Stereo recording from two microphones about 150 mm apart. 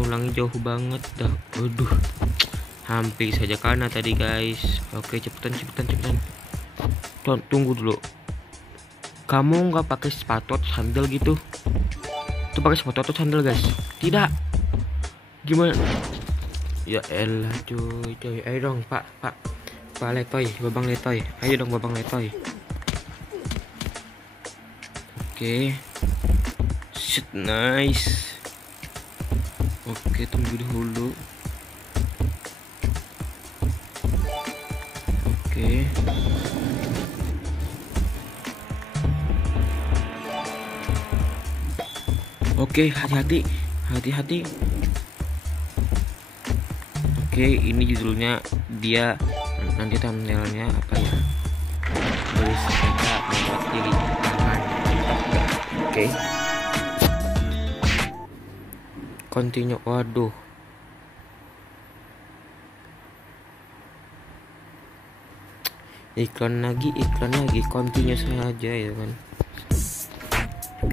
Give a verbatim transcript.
Ulangnya jauh banget dah. Waduh, hampir saja kena tadi guys. Oke, cepetan cepetan cepetan. Tunggu dulu. Kamu nggak pakai sepatu atau sandal gitu? Tuh pakai sepatu atau sandal guys? Tidak. Gimana? Ya elah cuy, cuy. Ayo dong pak, pak, pak letoy, babang letoy. Ayo dong babang letoy. Oke. Shit, nice. Oke, tunggu dulu. Oke. Oke, hati-hati, hati-hati. Oke, ini judulnya dia, nanti thumbnailnya apa ya? Tulis kita membuat diri aman. Oke. Continue. Waduh. Iklan lagi, iklan lagi. Continue saja ya kan.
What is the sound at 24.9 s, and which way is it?
Music, 5° left (ahead or behind).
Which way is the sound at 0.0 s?
Centre (ahead or behind).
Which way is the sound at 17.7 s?
Centre (ahead or behind).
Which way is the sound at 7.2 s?
15° left (ahead or behind).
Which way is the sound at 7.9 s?
Centre (ahead or behind).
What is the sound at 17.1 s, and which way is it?
Speech, 15° left (ahead or behind).